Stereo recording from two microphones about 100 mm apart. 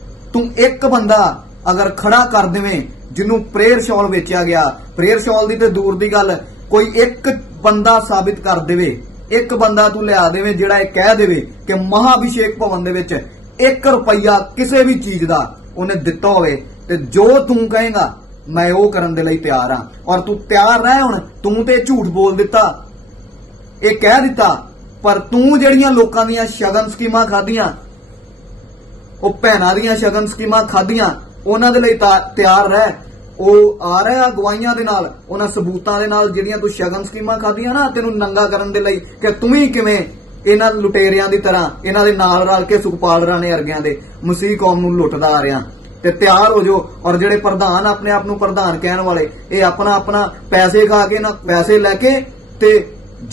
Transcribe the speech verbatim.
ਤੂੰ ਇੱਕ ਬੰਦਾ ਅਗਰ ਖੜਾ ਕਰ ਦੇਵੇਂ ਜਿਹਨੂੰ ਪ੍ਰੇਅਰ ਸ਼ਾਲ ਵੇਚਿਆ ਗਿਆ, ਪ੍ਰੇਅਰ ਸ਼ਾਲ ਦੀ ਤੇ ਦੂਰ ਦੀ ਗੱਲ, ਕੋਈ ਇੱਕ ਬੰਦਾ ਸਾਬਿਤ ਕਰ ਦੇਵੇ, ਇੱਕ ਬੰਦਾ ਤੂੰ ਲਿਆ ਦੇਵੇਂ ਜਿਹੜਾ ਇਹ ਕਹਿ ਦੇਵੇ ਕਿ ਮਹਾਭਿਸ਼ੇਕ ਭਵਨ ਦੇ ਵਿੱਚ ਇੱਕ ਰੁਪਈਆ ਕਿਸੇ ਵੀ ਚੀਜ਼ ਦਾ ਉਹਨੇ ਦਿੱਤਾ ਹੋਵੇ, ਤੇ ਜੋ ਤੂੰ ਕਹੇਗਾ ਮੈਂ ਉਹ ਕਰਨ ਦੇ ਲਈ ਤਿਆਰ ਹਾਂ। ਔਰ ਤੂੰ ਤਿਆਰ ਰਹਿ। ਹੁਣ ਤੂੰ ਤੇ ਝੂਠ ਬੋਲ ਦਿੱਤਾ, ਇਹ ਕਹਿ ਦਿੱਤਾ, ਪਰ ਤੂੰ ਜਿਹੜੀਆਂ ਲੋਕਾਂ ਦੀਆਂ ਸ਼ਗਨ ਸਕੀਮਾਂ ਖਾਧੀਆਂ, ਉਹ ਭੈਣਾਂ ਦੀਆਂ ਸ਼ਗਨ ਸਕੀਮਾਂ ਖਾਧੀਆਂ, ਉਹਨਾਂ ਦੇ ਲਈ ਤਿਆਰ ਰਹਿ। ਉਹ ਆ ਰਿਹਾ ਗਵਾਹੀਆਂ ਦੇ ਨਾਲ, ਉਹਨਾਂ ਸਬੂਤਾਂ ਦੇ ਨਾਲ ਜਿਹੜੀਆਂ ਤੂੰ ਸ਼ਗਨ ਸਕੀਮਾਂ ਖਾਧੀਆਂ ਨਾ ਤੈਨੂੰ ਨੰਗਾ ਕਰਨ ਦੇ ਲਈ, ਕਿ ਤੂੰ ਵੀ ਕਿਵੇਂ ਇਹਨਾਂ ਲੁਟੇਰਿਆਂ ਦੀ ਤਰ੍ਹਾਂ ਇਹਨਾਂ ਦੇ ਨਾਲ ਰਲ ਕੇ ਸੁਖਪਾਲ ਰਾਣੇ ਵਰਗਿਆਂ ਦੇ ਮਸੀਹ ਕੌਮ ਨੂੰ ਲੁੱਟਦਾ ਆ ਰਿਹਾ। ਤੇ ਤਿਆਰ ਹੋ ਜਾਓ। ਔਰ ਜਿਹੜੇ ਪ੍ਰਧਾਨ ਆਪਣੇ ਆਪ ਨੂੰ ਪ੍ਰਧਾਨ ਕਹਿਣ ਵਾਲੇ, ਇਹ ਆਪਣਾ ਆਪਣਾ ਪੈਸੇ ਖਾ ਕੇ ਨਾ ਪੈਸੇ ਲੈ ਕੇ ਤੇ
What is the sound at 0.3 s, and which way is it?
A man's voice, 30° left (ahead or behind).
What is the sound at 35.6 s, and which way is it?
A man's voice, 20° left (ahead or behind).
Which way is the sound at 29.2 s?
30° left (ahead or behind).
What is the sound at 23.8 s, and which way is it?
Speech, 25° left (ahead or behind).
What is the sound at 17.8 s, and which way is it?
Speech, 30° left (ahead or behind).